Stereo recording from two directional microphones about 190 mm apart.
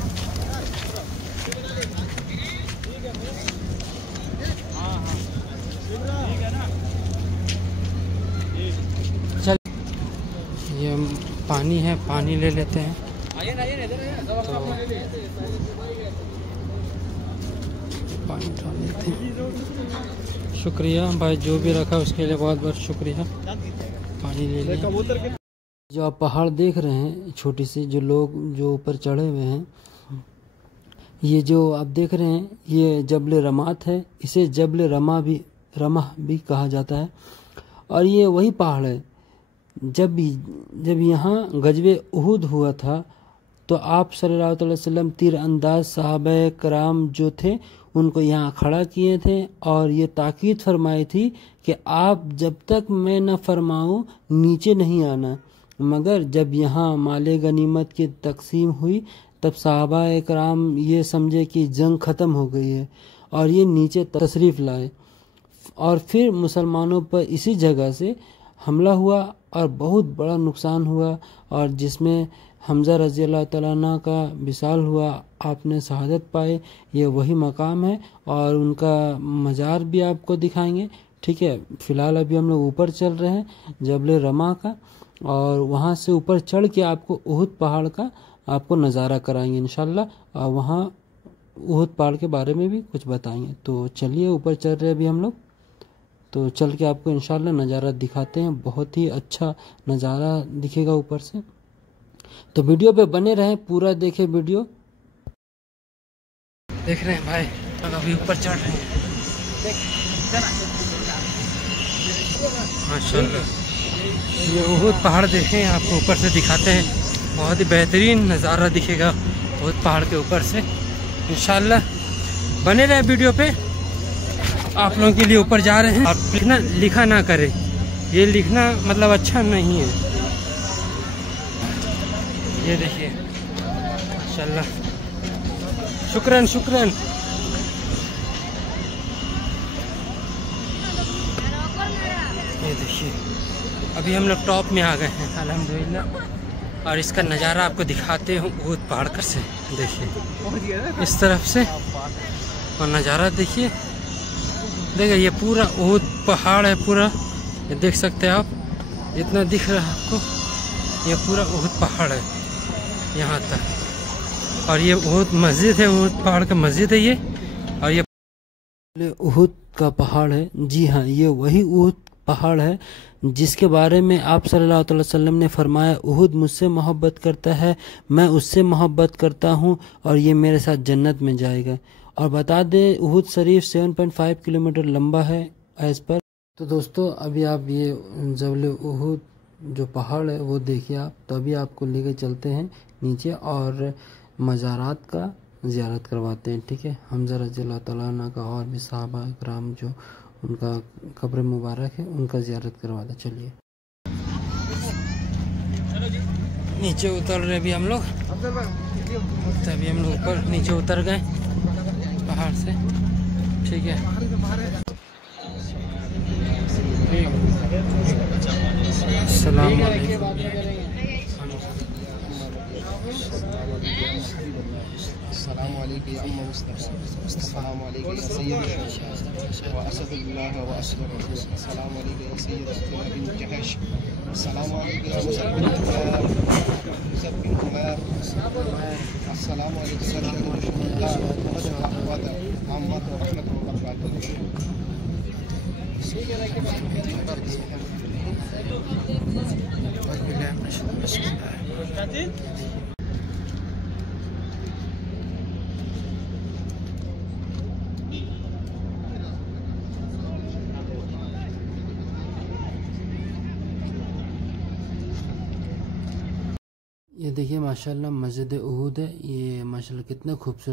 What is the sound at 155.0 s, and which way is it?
Speech, 5° right (ahead or behind).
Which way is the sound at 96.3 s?
25° left (ahead or behind).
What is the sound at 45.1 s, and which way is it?
Speech, 30° left (ahead or behind).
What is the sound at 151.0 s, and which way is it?
Speech, 5° right (ahead or behind).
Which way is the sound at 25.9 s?
30° left (ahead or behind).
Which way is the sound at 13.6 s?
55° right (ahead or behind).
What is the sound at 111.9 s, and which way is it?
Train, 50° right (ahead or behind).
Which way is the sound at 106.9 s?
Centre (ahead or behind).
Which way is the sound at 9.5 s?
20° right (ahead or behind).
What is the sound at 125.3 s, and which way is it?
Speech, 5° right (ahead or behind).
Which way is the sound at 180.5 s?
50° left (ahead or behind).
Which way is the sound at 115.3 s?
70° right (ahead or behind).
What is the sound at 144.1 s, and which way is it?
Speech, 5° left (ahead or behind).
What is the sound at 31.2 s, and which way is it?
Speech, 25° left (ahead or behind).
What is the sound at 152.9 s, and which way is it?
Speech, 5° right (ahead or behind).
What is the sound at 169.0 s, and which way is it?
Speech, 45° left (ahead or behind).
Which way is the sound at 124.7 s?
15° right (ahead or behind).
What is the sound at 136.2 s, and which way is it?
Speech, 15° right (ahead or behind).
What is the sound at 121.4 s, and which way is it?
Speech, centre (ahead or behind).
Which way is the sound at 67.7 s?
25° left (ahead or behind).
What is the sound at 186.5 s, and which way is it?
A man's voice, 15° left (ahead or behind).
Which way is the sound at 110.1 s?
15° right (ahead or behind).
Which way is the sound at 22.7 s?
5° right (ahead or behind).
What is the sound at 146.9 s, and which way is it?
Speech, centre (ahead or behind).